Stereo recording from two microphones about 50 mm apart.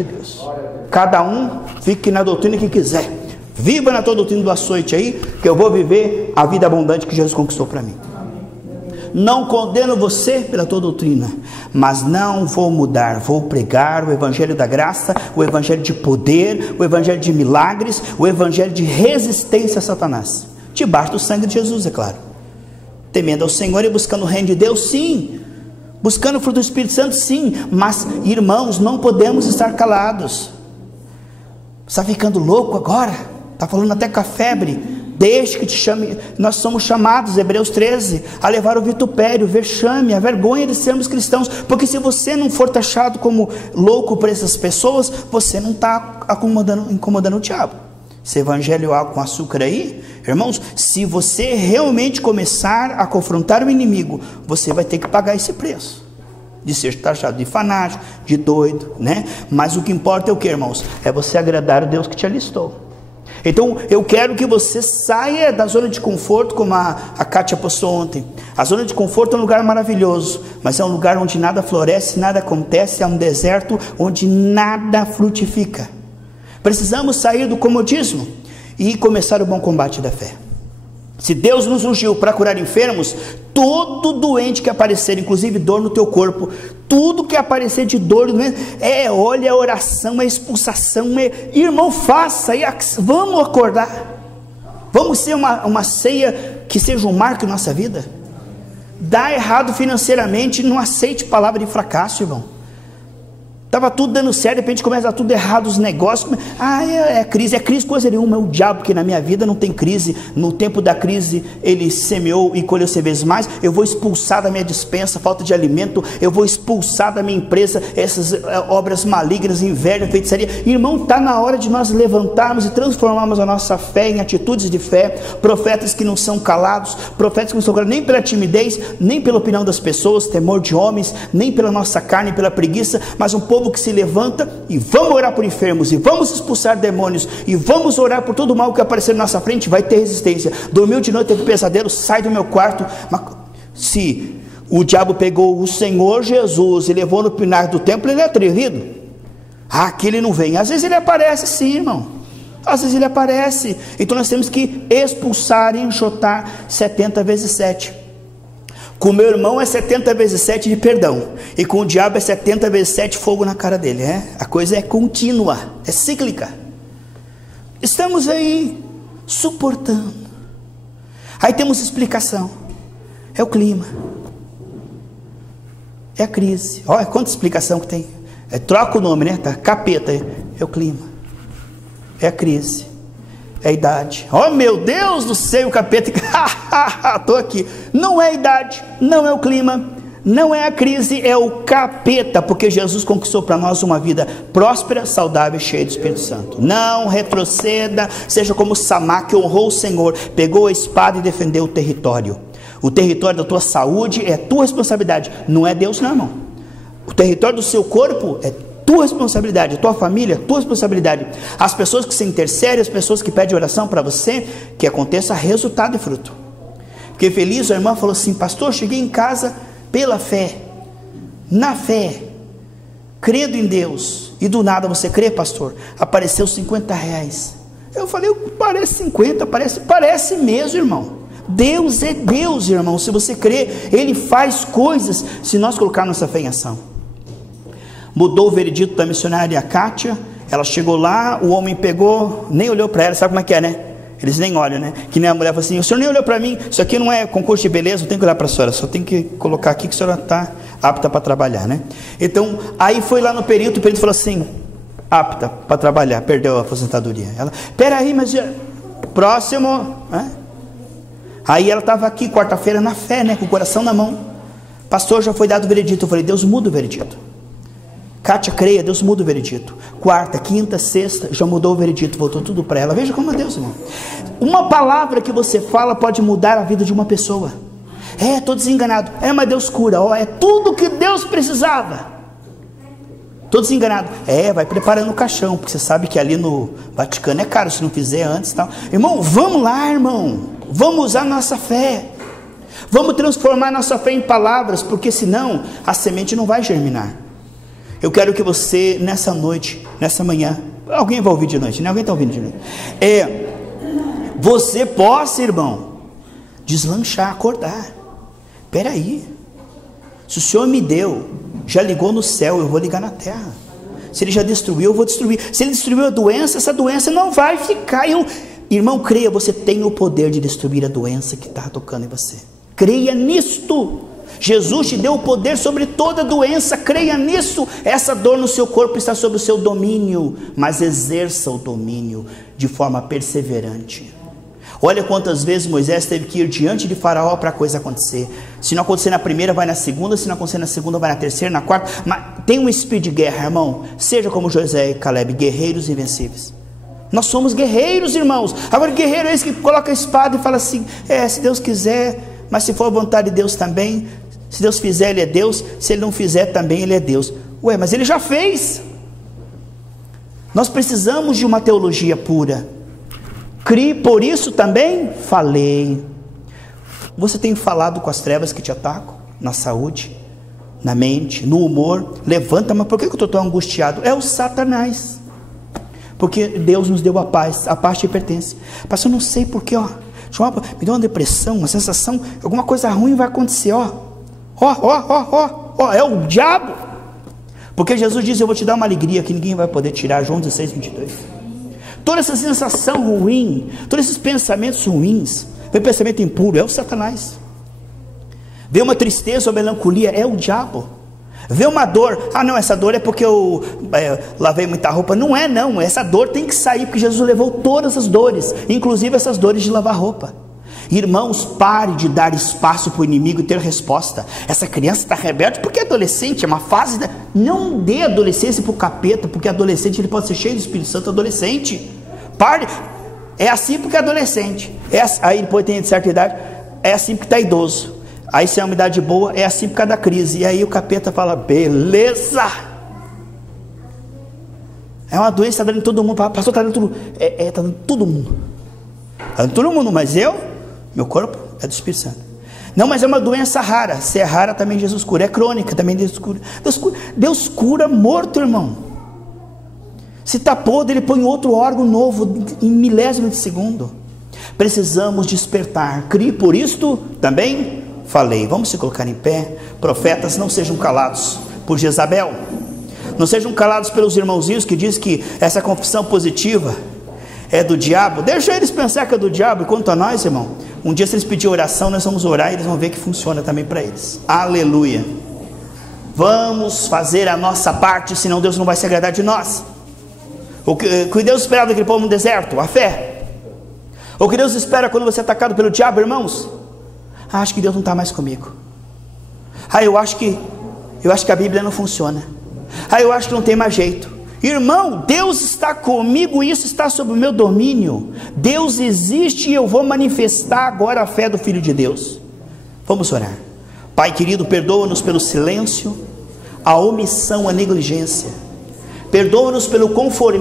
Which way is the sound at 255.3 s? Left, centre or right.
Left.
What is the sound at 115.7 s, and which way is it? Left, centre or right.
A man's voice, left.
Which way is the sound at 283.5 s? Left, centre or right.
Centre.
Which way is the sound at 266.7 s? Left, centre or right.
Centre.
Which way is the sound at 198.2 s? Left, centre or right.
Centre.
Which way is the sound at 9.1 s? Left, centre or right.
Left.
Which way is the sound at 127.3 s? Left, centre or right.
Left.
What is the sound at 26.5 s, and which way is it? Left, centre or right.
A man's voice, left.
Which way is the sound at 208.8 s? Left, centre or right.
Left.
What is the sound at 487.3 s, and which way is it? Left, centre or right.
A man's voice, left.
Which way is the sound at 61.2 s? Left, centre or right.
Left.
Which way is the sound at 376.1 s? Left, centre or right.
Centre.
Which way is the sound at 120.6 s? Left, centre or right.
Left.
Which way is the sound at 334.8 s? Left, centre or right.
Centre.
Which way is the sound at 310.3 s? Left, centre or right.
Centre.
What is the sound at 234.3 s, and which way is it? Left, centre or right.
A man's voice, left.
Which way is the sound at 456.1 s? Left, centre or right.
Left.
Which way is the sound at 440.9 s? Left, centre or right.
Centre.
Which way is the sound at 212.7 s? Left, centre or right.
Centre.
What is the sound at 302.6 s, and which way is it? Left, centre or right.
A man's voice, centre.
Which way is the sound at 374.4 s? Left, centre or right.
Centre.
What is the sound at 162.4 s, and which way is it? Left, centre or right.
A woman's voice, centre.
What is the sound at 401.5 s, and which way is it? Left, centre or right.
A man's voice, centre.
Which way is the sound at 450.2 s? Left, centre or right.
Centre.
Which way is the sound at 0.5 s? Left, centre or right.
Left.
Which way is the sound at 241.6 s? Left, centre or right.
Left.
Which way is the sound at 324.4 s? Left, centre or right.
Centre.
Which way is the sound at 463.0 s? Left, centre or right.
Centre.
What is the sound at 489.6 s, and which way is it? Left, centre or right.
A man's voice, centre.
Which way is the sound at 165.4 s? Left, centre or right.
Centre.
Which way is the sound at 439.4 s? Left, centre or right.
Left.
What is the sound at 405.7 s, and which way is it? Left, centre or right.
A man's voice, centre.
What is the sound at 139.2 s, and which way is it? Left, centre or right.
A man's voice, centre.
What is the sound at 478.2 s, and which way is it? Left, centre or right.
A man's voice, centre.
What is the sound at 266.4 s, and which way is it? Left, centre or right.
A man's voice, left.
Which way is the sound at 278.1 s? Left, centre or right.
Centre.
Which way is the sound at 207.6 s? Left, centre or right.
Centre.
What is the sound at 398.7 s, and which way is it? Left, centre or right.
A man's voice, centre.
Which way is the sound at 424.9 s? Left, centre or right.
Left.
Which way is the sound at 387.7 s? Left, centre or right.
Centre.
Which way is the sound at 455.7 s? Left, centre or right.
Centre.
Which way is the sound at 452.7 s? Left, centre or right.
Left.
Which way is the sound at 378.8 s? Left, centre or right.
Centre.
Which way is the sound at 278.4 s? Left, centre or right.
Centre.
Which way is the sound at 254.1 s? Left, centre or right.
Left.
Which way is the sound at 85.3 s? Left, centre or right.
Centre.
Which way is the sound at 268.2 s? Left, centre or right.
Centre.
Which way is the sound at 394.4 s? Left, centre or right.
Left.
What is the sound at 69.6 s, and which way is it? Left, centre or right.
A man's voice, left.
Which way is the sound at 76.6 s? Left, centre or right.
Centre.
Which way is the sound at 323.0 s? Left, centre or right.
Left.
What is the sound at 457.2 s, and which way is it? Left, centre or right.
A man's voice, centre.